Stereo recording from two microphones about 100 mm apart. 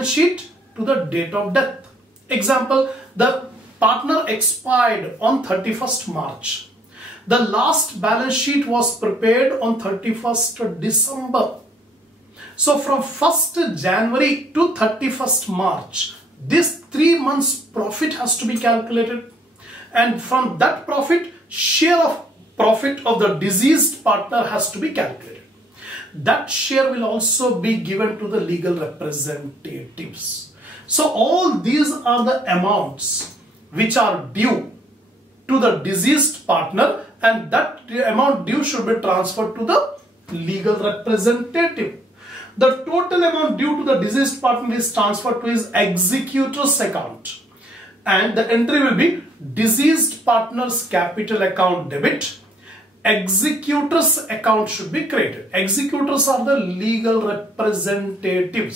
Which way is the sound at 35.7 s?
10° right (ahead or behind).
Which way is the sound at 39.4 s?
15° right (ahead or behind).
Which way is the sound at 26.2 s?
10° right (ahead or behind).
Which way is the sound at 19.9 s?
10° right (ahead or behind).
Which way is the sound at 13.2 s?
10° right (ahead or behind).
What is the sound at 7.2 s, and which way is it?
Speech, 10° right (ahead or behind).